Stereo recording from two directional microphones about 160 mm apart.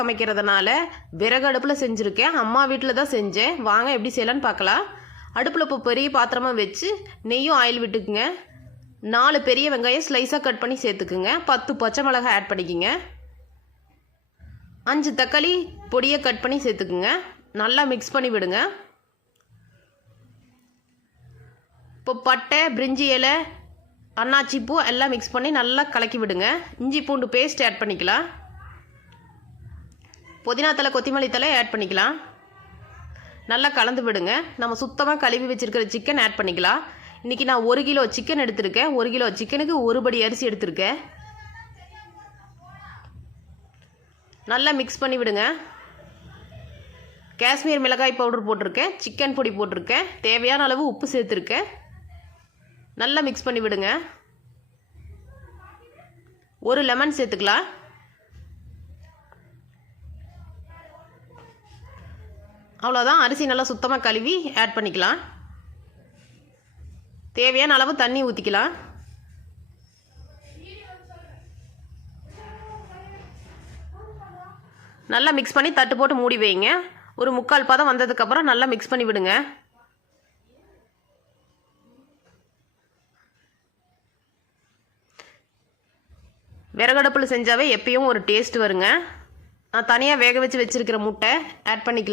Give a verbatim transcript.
சமைக்கிறதுனால விறகு அடுப்பில் செஞ்சுருக்கேன். அம்மா வீட்டில் தான் செஞ்சேன். வாங்க எப்படி செய்யலான்னு பார்க்கலாம். அடுப்பில் இப்போ பெரிய பாத்திரமாக வச்சு நெய்யும் ஆயில் விட்டுக்குங்க. நாலு பெரிய வெங்காயம் ஸ்லைஸாக கட் பண்ணி சேர்த்துக்குங்க. பத்து பச்சை மிளகாய் ஆட் பண்ணிக்கோங்க. அஞ்சு தக்காளி பொடியை கட் பண்ணி சேர்த்துக்குங்க. நல்லா மிக்ஸ் பண்ணி விடுங்க. இப்போ பட்டை, பிரிஞ்சி இலை, அன்னாச்சி பூ எல்லாம் மிக்ஸ் பண்ணி நல்லா கலக்கி விடுங்க. இஞ்சி பூண்டு பேஸ்ட் ஆட் பண்ணிக்கலாம். புதினா தலை, கொத்தமல்லி தலை ஆட் பண்ணிக்கலாம். நல்லா கலந்து விடுங்க. நம்ம சுத்தமாக கழுவி வச்சுருக்கிற சிக்கன் ஆட் பண்ணிக்கலாம். இன்றைக்கி நான் ஒரு கிலோ சிக்கன் எடுத்திருக்கேன். ஒரு கிலோ சிக்கனுக்கு ஒரு படி அரிசி எடுத்திருக்கேன். நல்லா மிக்ஸ் பண்ணி விடுங்க. காஷ்மீர் மிளகாய் பவுடர் போட்டிருக்கேன், சிக்கன் பொடி போட்டிருக்கேன், தேவையான அளவு உப்பு சேர்த்துருக்கேன். நல்லா மிக்ஸ் பண்ணி விடுங்க. ஒரு லெமன் சேர்த்துக்கலாம். அவ்வளோதான். அரிசி நல்லா சுத்தமாக கழுவி ஆட் பண்ணிக்கலாம். தேவையான அளவு தண்ணி ஊற்றிக்கலாம். நல்லா மிக்ஸ் பண்ணி தட்டு போட்டு மூடி வைங்க. ஒரு முக்கால் பதம் வந்ததுக்கப்புறம் நல்லா மிக்ஸ் பண்ணி விடுங்க. விறகடுப்பில் செஞ்சாவே எப்பயும் ஒரு டேஸ்ட் வருங்க. நான் தனியாக வேக வச்சு வச்சுருக்கிற முட்டை ஆட் பண்ணிக்கலாம்.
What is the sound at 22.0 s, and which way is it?
Speech, 15° left (ahead or behind).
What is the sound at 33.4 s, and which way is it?
A woman's voice, 15° left (ahead or behind).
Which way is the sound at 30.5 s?
15° left (ahead or behind).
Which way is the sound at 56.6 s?
10° left (ahead or behind).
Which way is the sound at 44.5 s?
10° left (ahead or behind).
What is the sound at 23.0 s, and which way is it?
A woman's voice, 15° left (ahead or behind).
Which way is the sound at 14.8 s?
15° left (ahead or behind).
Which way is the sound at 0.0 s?
20° left (ahead or behind).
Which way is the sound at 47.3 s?
15° left (ahead or behind).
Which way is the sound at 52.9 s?
10° left (ahead or behind).